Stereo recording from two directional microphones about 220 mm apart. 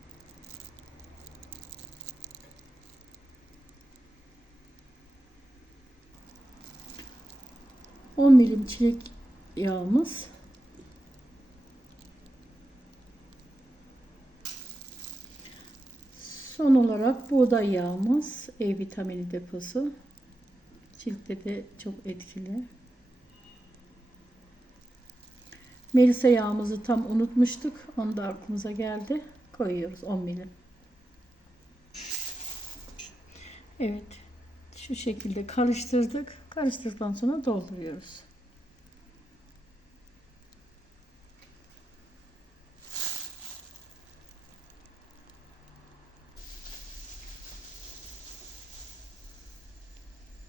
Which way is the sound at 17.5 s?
10° left (ahead or behind).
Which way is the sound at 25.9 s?
10° left (ahead or behind).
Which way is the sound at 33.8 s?
30° left (ahead or behind).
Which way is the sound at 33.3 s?
30° left (ahead or behind).